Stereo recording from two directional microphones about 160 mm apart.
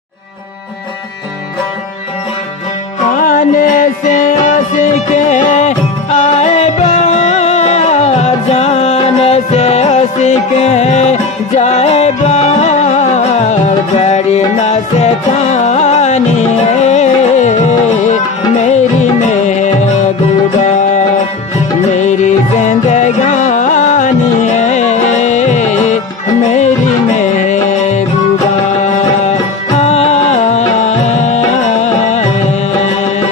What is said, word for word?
आने से हंस के आए बाहर, जाने से हंस के जाए बाहर, बड़ी मस्तानी है मेरी महबूबा, मेरी जिंदगानी है मेरी महबूबा।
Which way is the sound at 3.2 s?
55° left (ahead or behind).